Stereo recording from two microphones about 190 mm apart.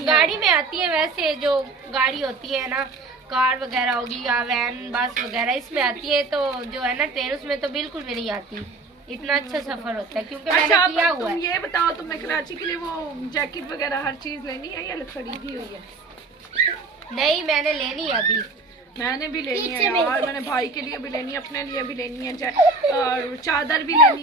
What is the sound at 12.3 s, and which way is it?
A woman's voice, 20° left (ahead or behind).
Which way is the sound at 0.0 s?
Centre (ahead or behind).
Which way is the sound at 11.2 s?
20° left (ahead or behind).